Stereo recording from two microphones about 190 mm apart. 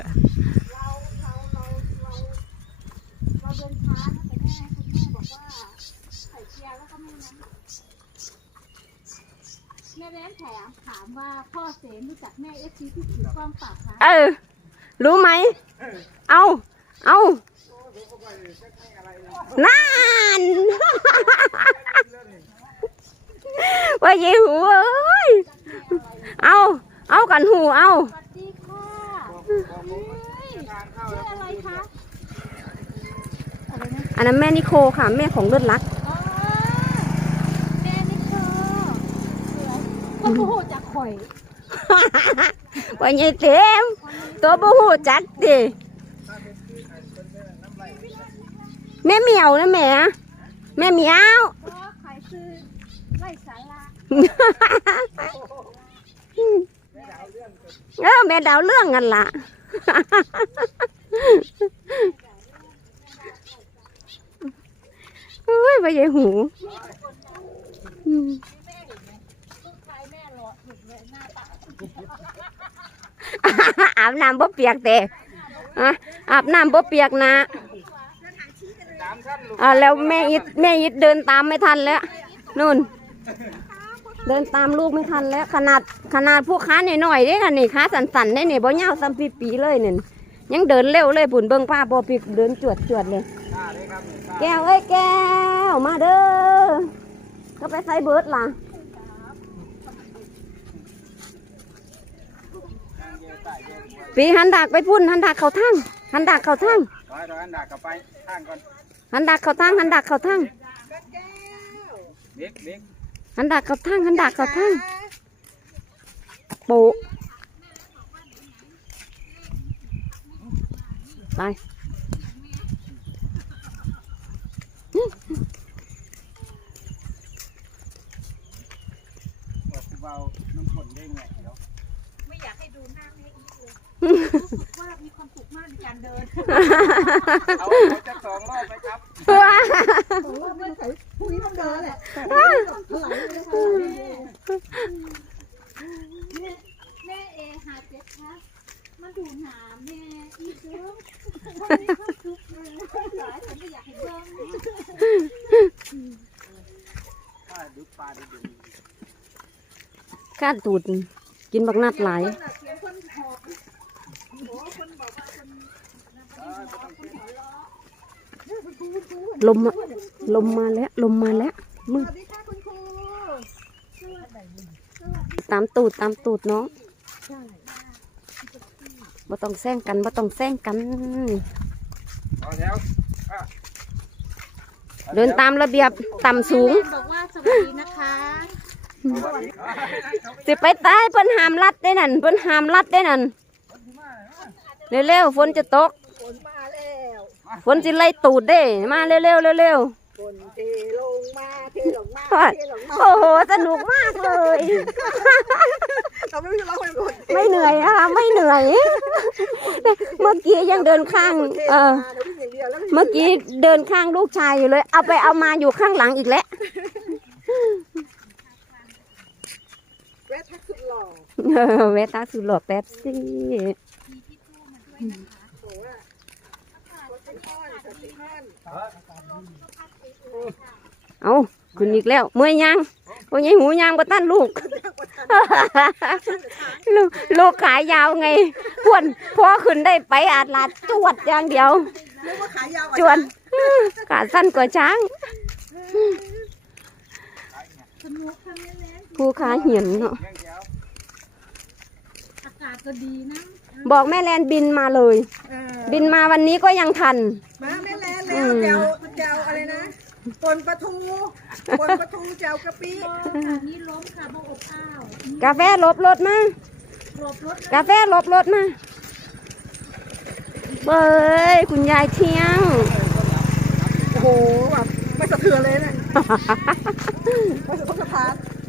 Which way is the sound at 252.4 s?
60° left (ahead or behind).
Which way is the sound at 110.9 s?
60° right (ahead or behind).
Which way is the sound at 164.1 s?
50° left (ahead or behind).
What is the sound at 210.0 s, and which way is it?
Speech, 5° right (ahead or behind).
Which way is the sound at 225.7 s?
50° right (ahead or behind).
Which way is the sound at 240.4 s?
10° left (ahead or behind).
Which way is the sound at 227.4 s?
55° right (ahead or behind).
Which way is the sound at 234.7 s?
60° right (ahead or behind).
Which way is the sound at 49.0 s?
15° left (ahead or behind).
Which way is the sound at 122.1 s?
20° right (ahead or behind).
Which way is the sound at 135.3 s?
45° left (ahead or behind).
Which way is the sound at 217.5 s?
Centre (ahead or behind).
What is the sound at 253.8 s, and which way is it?
A woman's voice, 10° left (ahead or behind).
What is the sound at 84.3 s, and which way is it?
Speech, 30° right (ahead or behind).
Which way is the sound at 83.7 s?
10° right (ahead or behind).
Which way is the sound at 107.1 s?
15° right (ahead or behind).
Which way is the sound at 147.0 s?
45° left (ahead or behind).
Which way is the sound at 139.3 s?
10° left (ahead or behind).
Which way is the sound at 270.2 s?
50° right (ahead or behind).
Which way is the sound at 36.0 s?
35° left (ahead or behind).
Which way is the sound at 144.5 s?
5° left (ahead or behind).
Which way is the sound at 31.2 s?
25° left (ahead or behind).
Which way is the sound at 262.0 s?
65° right (ahead or behind).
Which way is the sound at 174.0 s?
50° left (ahead or behind).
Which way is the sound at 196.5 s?
45° right (ahead or behind).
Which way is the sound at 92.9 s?
20° left (ahead or behind).